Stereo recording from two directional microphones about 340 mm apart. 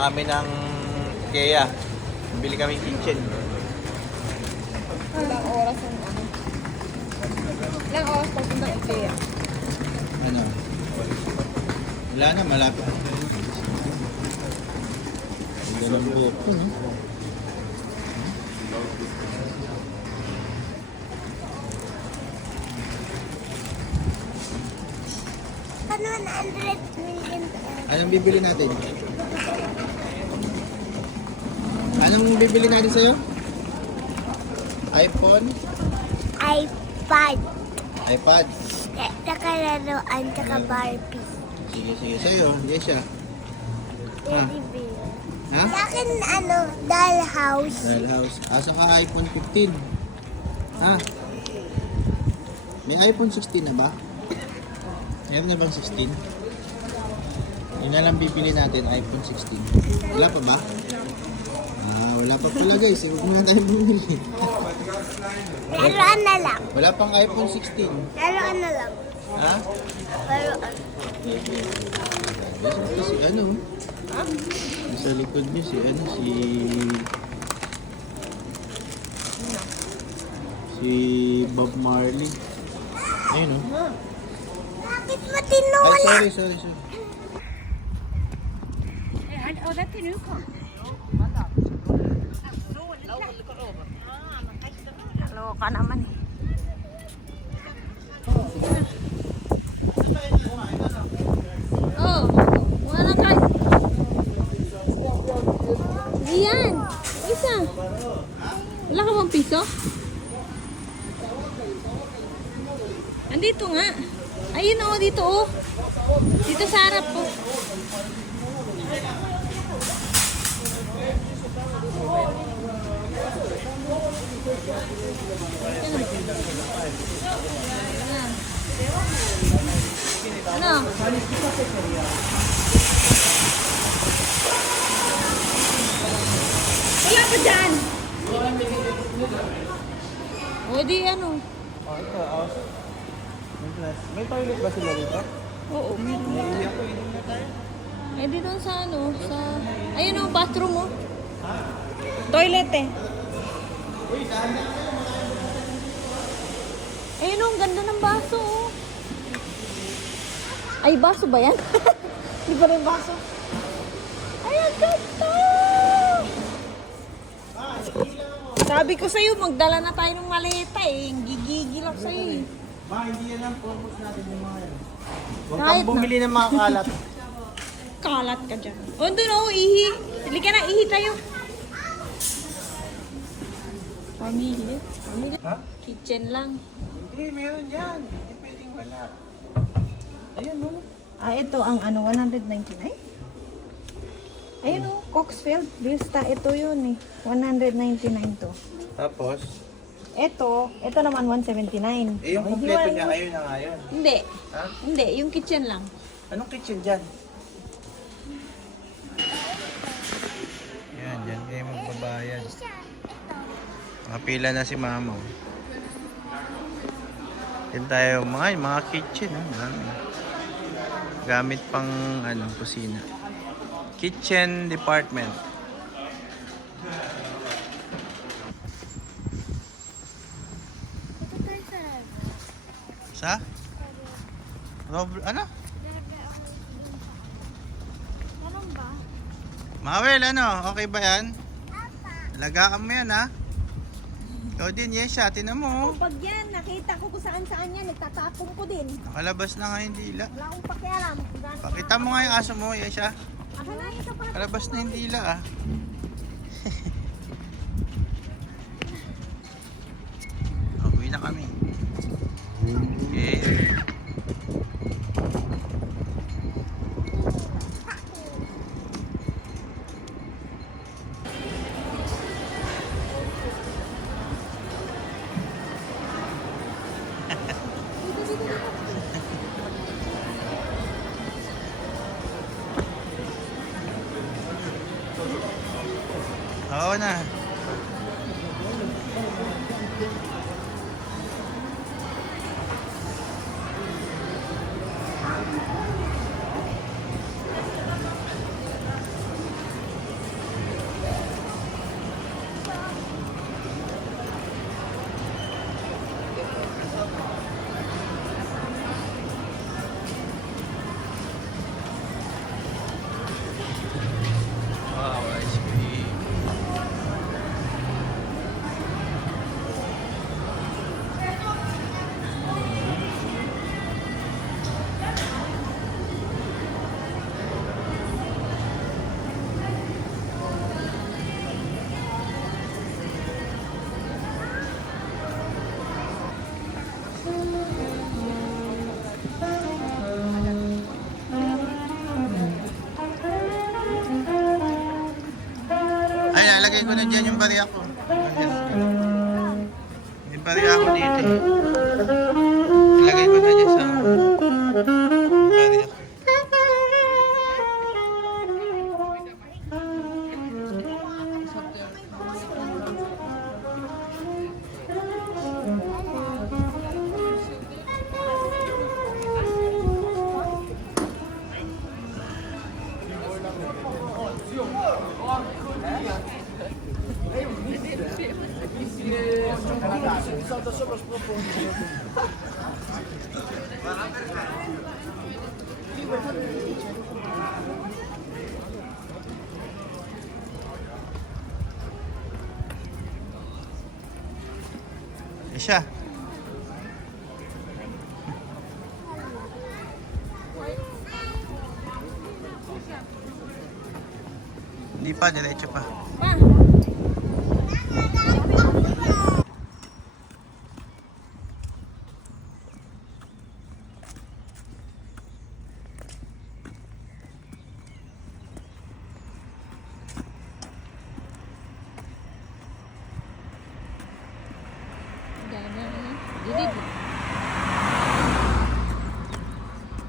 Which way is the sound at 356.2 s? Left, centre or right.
Left.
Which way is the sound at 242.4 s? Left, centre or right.
Centre.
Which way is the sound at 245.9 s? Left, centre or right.
Left.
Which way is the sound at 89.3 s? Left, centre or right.
Right.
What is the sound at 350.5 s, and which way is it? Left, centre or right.
Music, centre.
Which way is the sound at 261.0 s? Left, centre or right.
Centre.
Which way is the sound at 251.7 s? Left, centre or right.
Centre.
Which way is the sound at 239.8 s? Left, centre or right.
Centre.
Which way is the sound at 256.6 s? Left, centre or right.
Centre.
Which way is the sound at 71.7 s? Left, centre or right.
Centre.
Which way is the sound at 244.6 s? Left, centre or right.
Centre.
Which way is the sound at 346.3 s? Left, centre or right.
Centre.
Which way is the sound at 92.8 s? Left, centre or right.
Right.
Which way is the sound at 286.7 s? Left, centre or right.
Centre.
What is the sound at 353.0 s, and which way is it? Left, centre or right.
Music, centre.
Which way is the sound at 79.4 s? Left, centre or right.
Centre.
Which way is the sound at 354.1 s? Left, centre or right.
Centre.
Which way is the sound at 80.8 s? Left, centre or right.
Centre.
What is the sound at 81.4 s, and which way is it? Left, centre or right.
Speech, centre.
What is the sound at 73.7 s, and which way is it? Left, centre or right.
Speech, centre.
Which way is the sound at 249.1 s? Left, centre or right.
Centre.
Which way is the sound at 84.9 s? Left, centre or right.
Centre.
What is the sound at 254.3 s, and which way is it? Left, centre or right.
Speech, centre.